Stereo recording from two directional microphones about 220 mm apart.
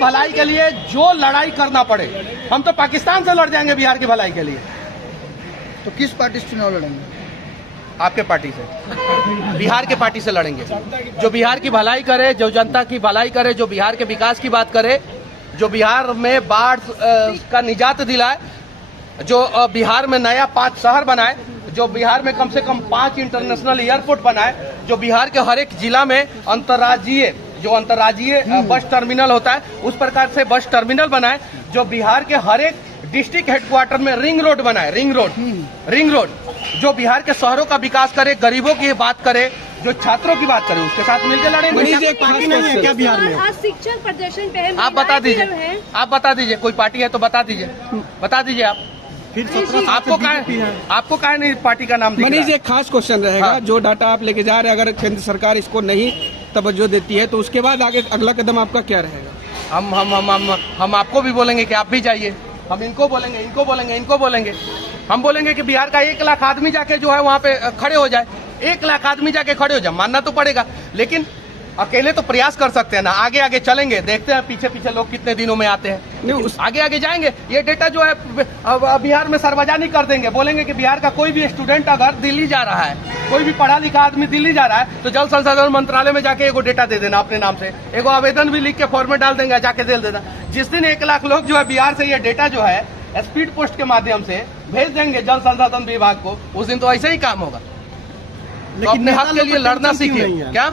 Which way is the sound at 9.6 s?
Centre (ahead or behind).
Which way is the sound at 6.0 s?
55° left (ahead or behind).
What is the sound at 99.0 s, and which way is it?
A man's voice, centre (ahead or behind).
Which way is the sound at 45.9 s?
5° left (ahead or behind).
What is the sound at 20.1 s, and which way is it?
A man's voice, centre (ahead or behind).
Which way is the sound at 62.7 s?
15° left (ahead or behind).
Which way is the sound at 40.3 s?
10° left (ahead or behind).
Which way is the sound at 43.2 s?
40° left (ahead or behind).